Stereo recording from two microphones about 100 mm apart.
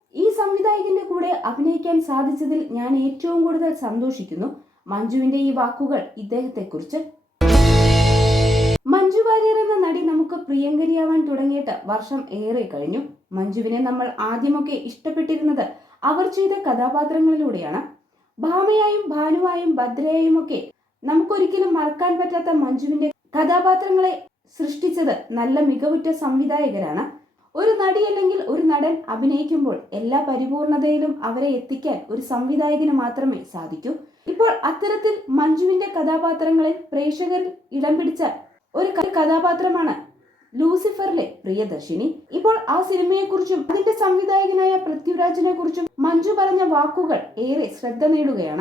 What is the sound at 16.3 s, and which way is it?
A woman's voice, 40° right (ahead or behind).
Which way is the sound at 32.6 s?
45° right (ahead or behind).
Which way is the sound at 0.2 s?
30° right (ahead or behind).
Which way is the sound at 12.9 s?
35° right (ahead or behind).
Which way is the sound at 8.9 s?
40° right (ahead or behind).